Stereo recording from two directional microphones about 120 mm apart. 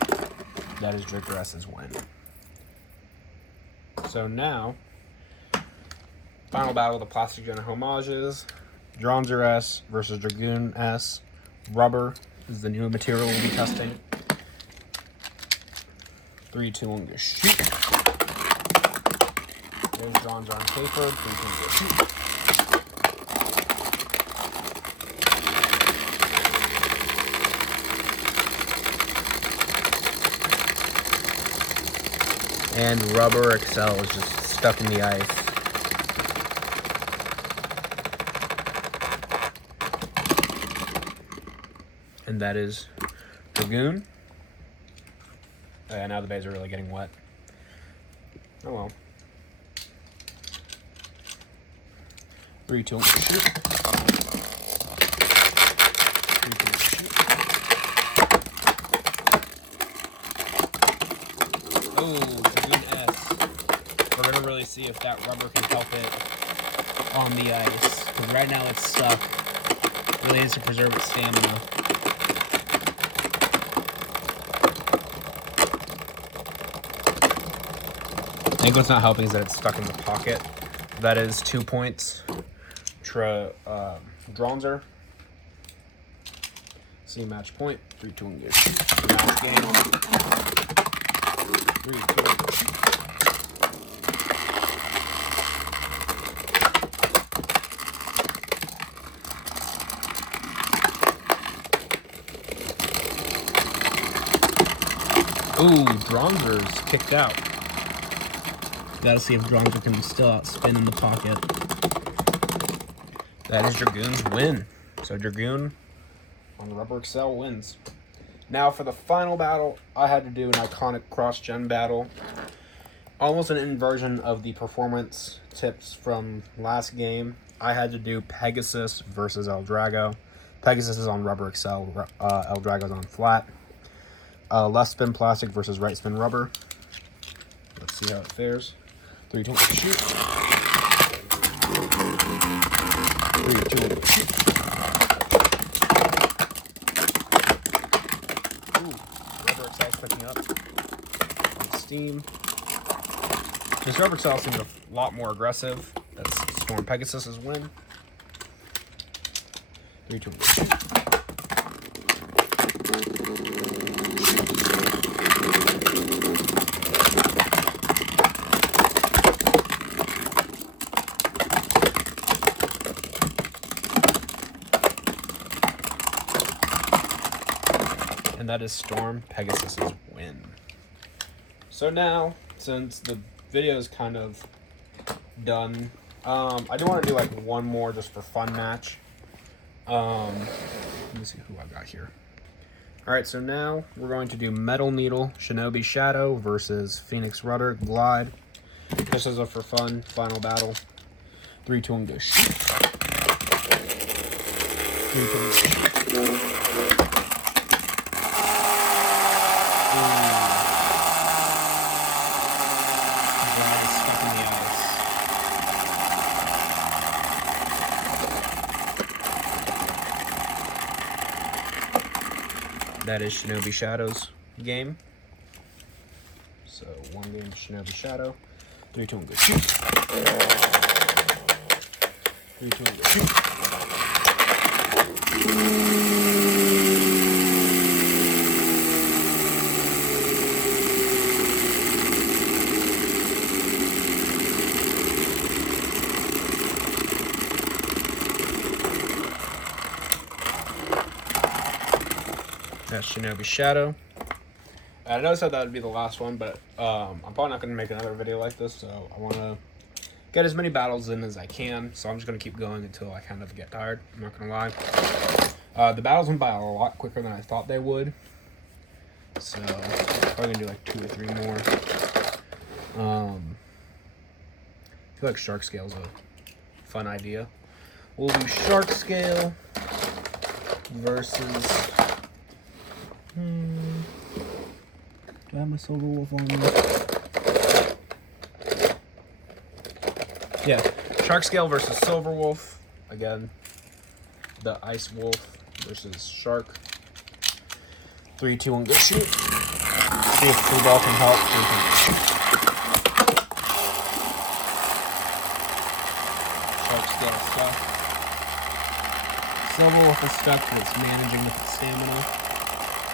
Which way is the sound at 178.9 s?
15° right (ahead or behind).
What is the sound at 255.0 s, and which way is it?
Speech, 5° right (ahead or behind).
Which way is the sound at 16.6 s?
45° left (ahead or behind).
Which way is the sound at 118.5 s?
20° left (ahead or behind).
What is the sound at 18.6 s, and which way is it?
Computer keyboard, 5° right (ahead or behind).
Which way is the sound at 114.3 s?
10° right (ahead or behind).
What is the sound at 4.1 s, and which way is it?
Speech, 45° left (ahead or behind).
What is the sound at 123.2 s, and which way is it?
Speech, 15° left (ahead or behind).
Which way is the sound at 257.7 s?
25° left (ahead or behind).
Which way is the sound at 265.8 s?
20° right (ahead or behind).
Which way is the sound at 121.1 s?
10° left (ahead or behind).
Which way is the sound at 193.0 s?
30° left (ahead or behind).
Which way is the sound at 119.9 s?
50° left (ahead or behind).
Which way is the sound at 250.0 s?
20° right (ahead or behind).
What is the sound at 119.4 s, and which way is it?
Speech, 35° left (ahead or behind).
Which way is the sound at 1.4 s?
20° left (ahead or behind).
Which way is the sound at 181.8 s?
55° left (ahead or behind).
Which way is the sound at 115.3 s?
10° left (ahead or behind).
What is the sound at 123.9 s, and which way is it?
Speech, 45° left (ahead or behind).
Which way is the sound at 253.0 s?
10° left (ahead or behind).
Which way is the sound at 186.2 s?
35° left (ahead or behind).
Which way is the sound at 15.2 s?
40° left (ahead or behind).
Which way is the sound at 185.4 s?
65° left (ahead or behind).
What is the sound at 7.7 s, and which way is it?
Speech, 35° left (ahead or behind).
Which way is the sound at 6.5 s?
5° left (ahead or behind).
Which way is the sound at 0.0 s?
50° right (ahead or behind).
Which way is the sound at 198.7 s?
55° left (ahead or behind).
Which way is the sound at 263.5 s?
5° left (ahead or behind).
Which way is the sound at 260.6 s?
20° left (ahead or behind).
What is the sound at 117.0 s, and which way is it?
Speech, 50° left (ahead or behind).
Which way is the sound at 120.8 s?
35° left (ahead or behind).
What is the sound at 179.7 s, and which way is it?
Speech, 20° right (ahead or behind).